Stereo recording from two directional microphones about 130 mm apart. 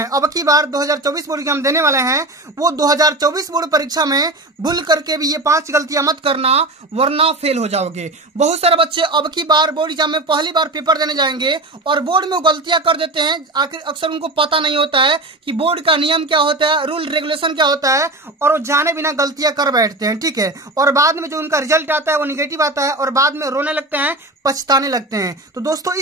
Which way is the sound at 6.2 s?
50° right (ahead or behind).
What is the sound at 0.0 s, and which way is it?
Speech, 25° right (ahead or behind).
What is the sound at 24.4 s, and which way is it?
Speech, 30° right (ahead or behind).